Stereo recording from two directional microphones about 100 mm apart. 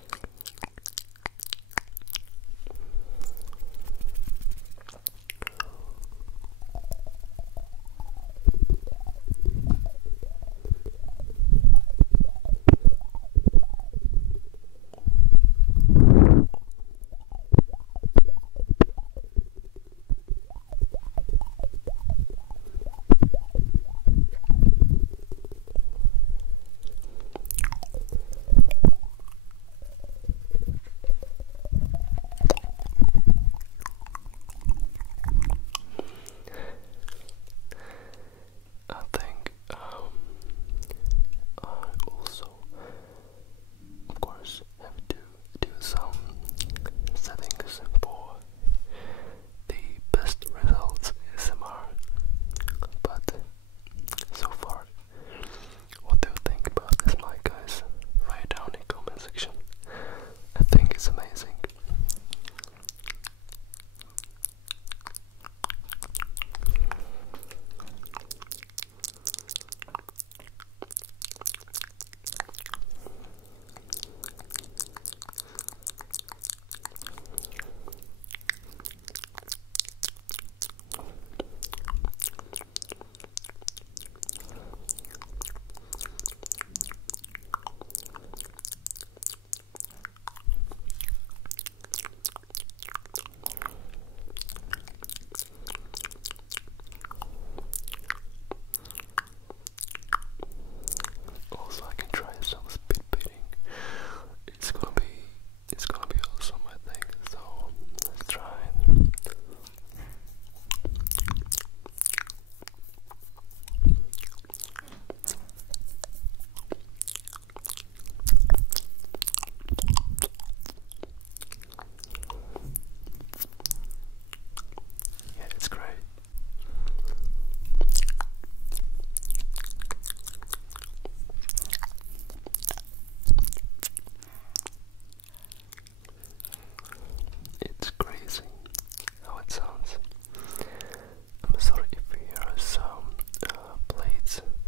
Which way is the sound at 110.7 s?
30° left (ahead or behind).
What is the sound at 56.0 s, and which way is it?
Whispering, 10° right (ahead or behind).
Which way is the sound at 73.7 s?
30° left (ahead or behind).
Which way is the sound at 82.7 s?
35° left (ahead or behind).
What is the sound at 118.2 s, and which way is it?
Crunch, 30° right (ahead or behind).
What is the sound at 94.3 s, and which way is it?
Chewing, 25° left (ahead or behind).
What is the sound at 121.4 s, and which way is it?
Biting, 20° left (ahead or behind).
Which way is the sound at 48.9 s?
5° right (ahead or behind).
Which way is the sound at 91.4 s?
25° right (ahead or behind).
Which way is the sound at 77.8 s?
15° right (ahead or behind).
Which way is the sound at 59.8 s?
20° left (ahead or behind).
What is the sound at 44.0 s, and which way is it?
Whispering, 35° left (ahead or behind).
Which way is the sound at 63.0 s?
25° left (ahead or behind).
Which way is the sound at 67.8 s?
30° right (ahead or behind).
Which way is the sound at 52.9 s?
35° left (ahead or behind).